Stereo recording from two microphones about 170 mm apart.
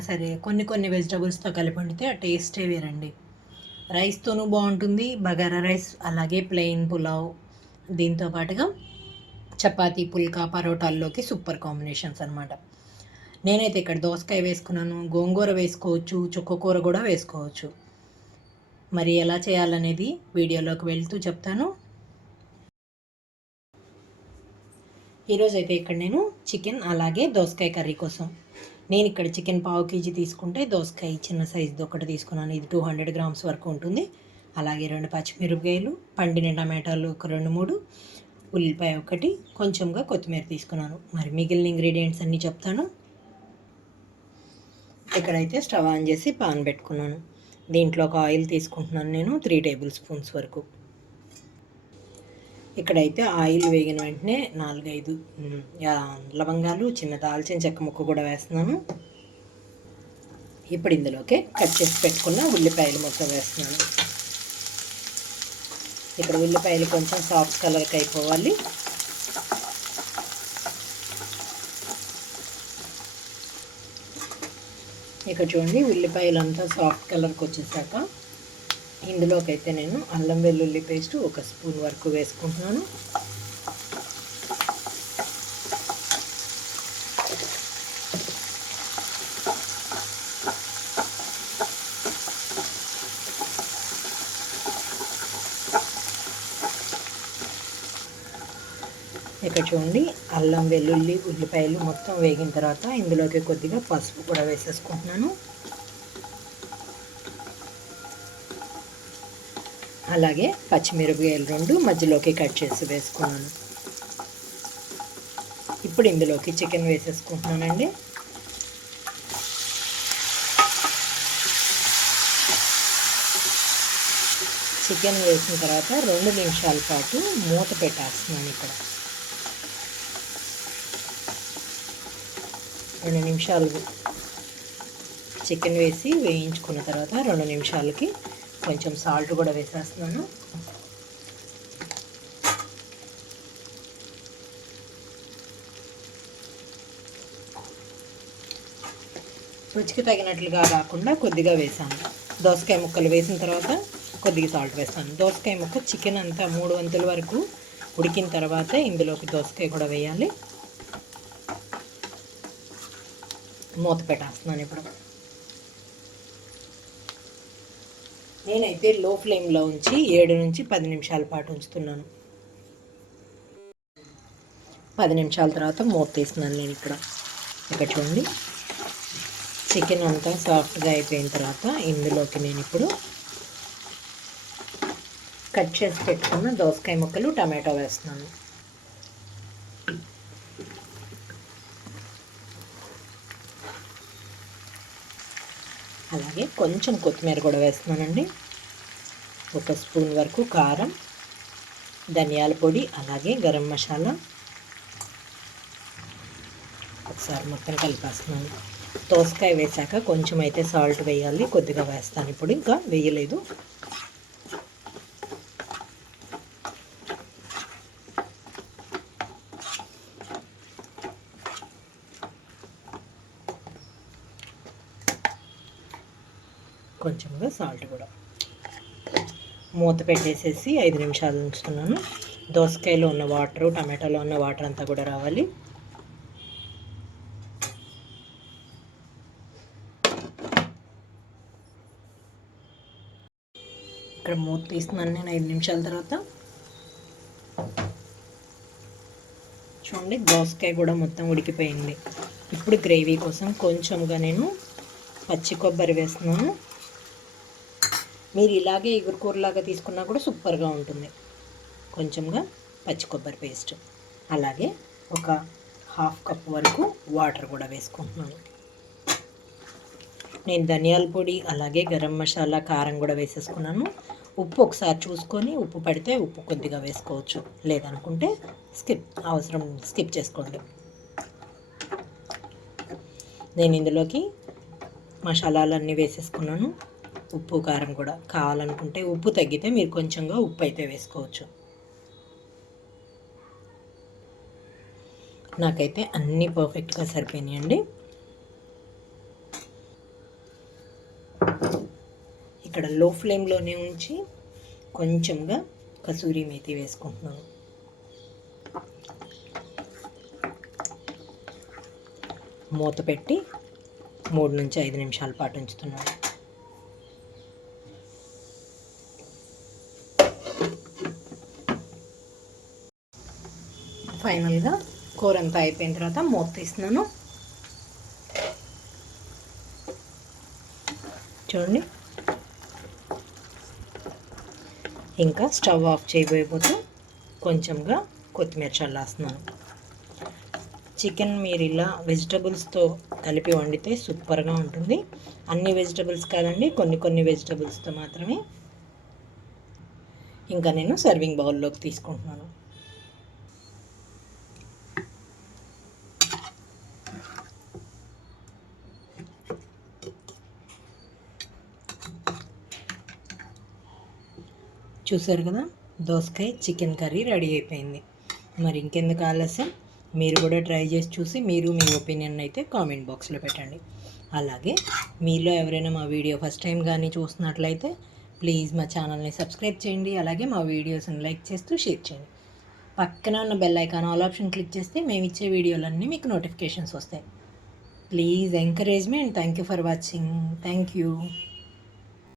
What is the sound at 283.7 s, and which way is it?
Speech, 35° left (ahead or behind).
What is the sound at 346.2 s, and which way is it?
A woman's voice, 50° right (ahead or behind).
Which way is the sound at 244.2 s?
25° left (ahead or behind).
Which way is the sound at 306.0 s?
35° left (ahead or behind).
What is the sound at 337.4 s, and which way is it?
Speech, 40° right (ahead or behind).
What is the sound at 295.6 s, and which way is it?
Speech, 35° left (ahead or behind).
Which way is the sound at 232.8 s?
40° right (ahead or behind).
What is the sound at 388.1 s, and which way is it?
Speech, 25° right (ahead or behind).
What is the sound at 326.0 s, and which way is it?
Speech, 5° right (ahead or behind).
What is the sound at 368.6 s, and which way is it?
Cutlery, 45° right (ahead or behind).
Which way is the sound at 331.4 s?
40° right (ahead or behind).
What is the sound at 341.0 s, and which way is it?
Speech, 40° right (ahead or behind).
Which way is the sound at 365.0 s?
35° right (ahead or behind).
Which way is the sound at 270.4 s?
40° left (ahead or behind).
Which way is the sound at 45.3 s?
60° right (ahead or behind).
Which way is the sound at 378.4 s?
30° right (ahead or behind).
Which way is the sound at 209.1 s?
45° right (ahead or behind).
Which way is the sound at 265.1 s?
60° left (ahead or behind).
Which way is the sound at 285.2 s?
35° left (ahead or behind).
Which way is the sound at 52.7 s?
60° right (ahead or behind).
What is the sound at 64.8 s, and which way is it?
Frying, 15° left (ahead or behind).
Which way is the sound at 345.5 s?
40° right (ahead or behind).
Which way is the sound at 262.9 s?
35° left (ahead or behind).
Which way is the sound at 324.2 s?
20° right (ahead or behind).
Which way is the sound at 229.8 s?
50° right (ahead or behind).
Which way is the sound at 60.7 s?
50° right (ahead or behind).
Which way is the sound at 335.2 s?
45° right (ahead or behind).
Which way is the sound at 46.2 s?
45° right (ahead or behind).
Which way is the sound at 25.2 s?
35° right (ahead or behind).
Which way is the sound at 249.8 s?
40° left (ahead or behind).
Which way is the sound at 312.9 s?
35° left (ahead or behind).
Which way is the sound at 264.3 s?
50° left (ahead or behind).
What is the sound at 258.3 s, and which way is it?
Speech, 40° left (ahead or behind).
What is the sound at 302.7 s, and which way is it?
Speech, 35° left (ahead or behind).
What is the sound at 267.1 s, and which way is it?
Speech, 45° left (ahead or behind).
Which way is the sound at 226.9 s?
40° right (ahead or behind).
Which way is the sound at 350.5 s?
40° right (ahead or behind).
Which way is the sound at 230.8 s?
40° right (ahead or behind).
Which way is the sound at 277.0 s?
30° left (ahead or behind).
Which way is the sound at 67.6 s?
55° right (ahead or behind).